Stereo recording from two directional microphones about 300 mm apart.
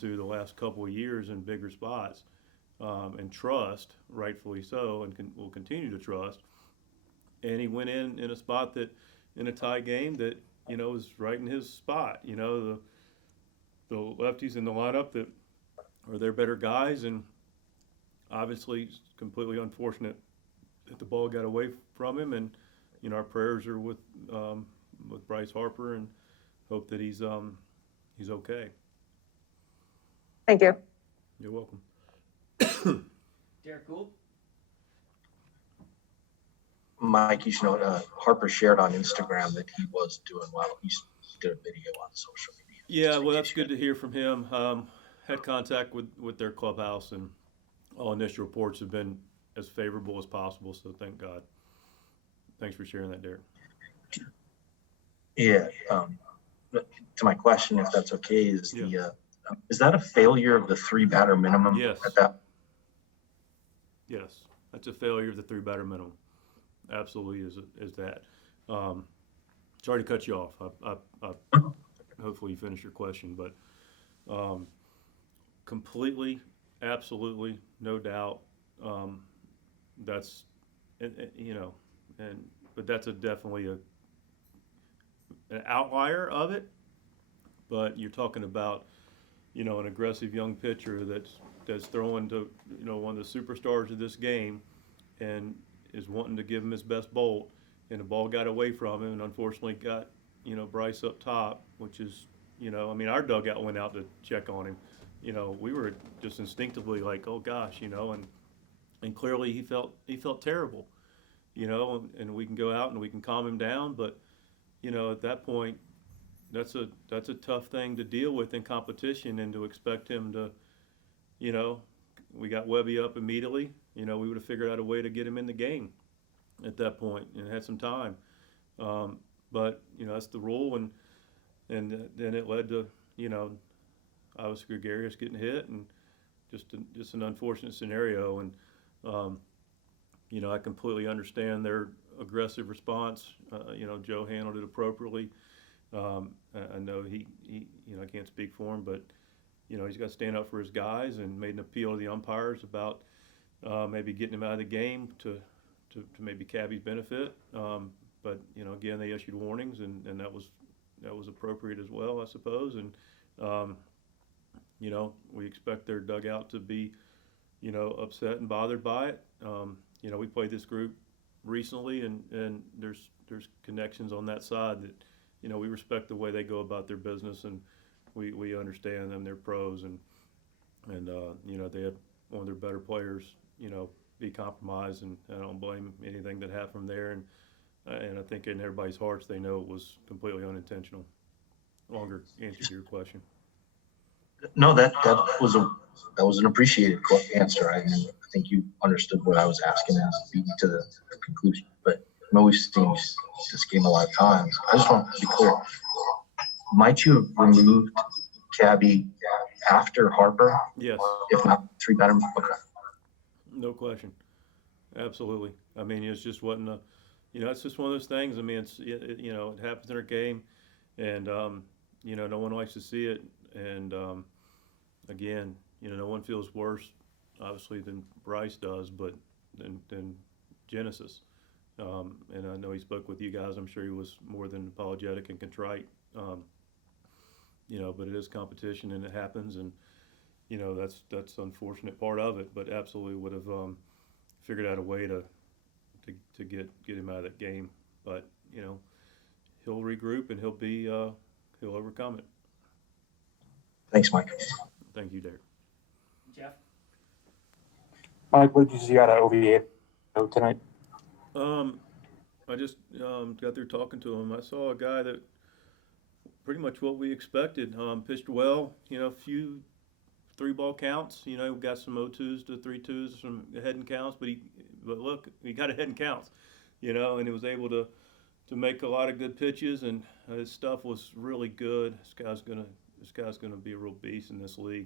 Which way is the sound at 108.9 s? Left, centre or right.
Right.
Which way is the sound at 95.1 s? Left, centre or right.
Right.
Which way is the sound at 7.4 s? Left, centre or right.
Right.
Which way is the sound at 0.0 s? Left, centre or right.
Right.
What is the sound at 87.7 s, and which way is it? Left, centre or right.
Speech, right.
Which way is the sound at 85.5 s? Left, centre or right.
Right.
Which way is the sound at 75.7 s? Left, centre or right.
Right.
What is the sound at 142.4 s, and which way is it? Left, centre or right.
Speech, right.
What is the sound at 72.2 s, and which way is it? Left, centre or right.
Speech, right.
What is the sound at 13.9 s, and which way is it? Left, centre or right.
Speech, right.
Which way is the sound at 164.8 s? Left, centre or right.
Right.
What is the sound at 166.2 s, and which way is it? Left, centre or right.
Speech, right.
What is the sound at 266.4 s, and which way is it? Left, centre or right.
Speech, right.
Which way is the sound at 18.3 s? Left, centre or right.
Right.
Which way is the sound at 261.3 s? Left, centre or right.
Right.